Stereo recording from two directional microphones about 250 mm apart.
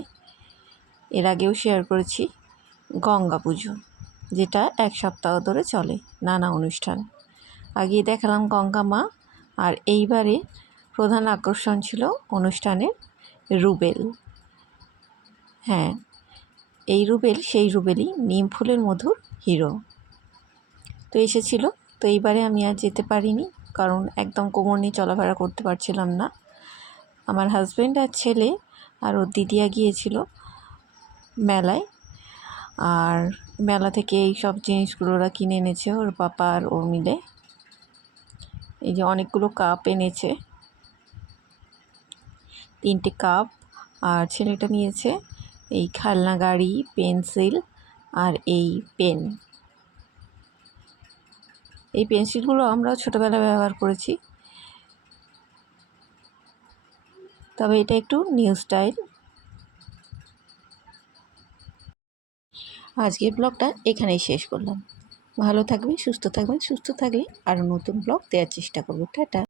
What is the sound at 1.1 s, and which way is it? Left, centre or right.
Speech, right.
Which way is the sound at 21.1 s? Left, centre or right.
Right.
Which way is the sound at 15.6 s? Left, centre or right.
Right.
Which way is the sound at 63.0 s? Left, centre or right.
Right.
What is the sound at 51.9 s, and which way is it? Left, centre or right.
Speech, right.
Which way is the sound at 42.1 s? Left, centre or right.
Right.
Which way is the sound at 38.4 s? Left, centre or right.
Right.